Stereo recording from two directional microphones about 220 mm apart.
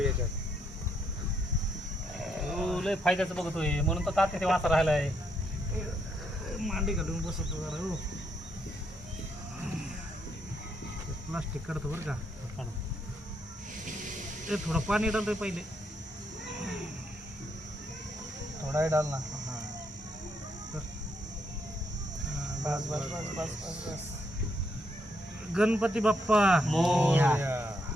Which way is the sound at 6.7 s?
Centre (ahead or behind).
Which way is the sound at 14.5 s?
5° right (ahead or behind).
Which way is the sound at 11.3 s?
5° right (ahead or behind).